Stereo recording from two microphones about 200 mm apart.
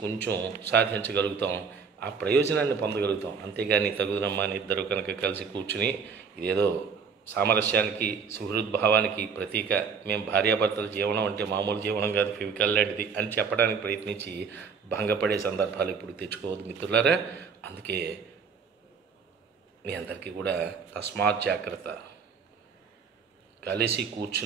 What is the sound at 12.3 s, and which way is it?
A man's voice, 5° left (ahead or behind).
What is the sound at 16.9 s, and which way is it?
Speech, 55° right (ahead or behind).